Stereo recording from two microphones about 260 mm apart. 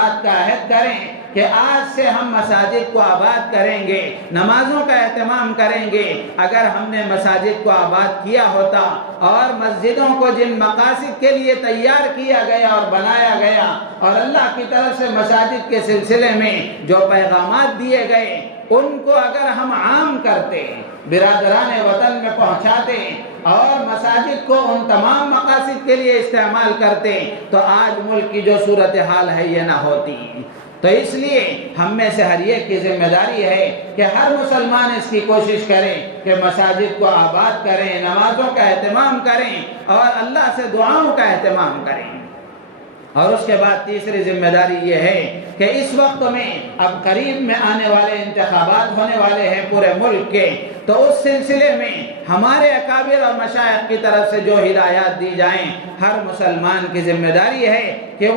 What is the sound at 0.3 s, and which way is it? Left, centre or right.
A man's voice, left.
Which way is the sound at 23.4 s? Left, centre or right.
Left.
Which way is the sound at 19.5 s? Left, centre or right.
Left.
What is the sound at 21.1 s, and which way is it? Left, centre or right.
Speech, left.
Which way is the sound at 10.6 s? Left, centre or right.
Left.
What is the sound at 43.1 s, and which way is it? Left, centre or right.
Speech, left.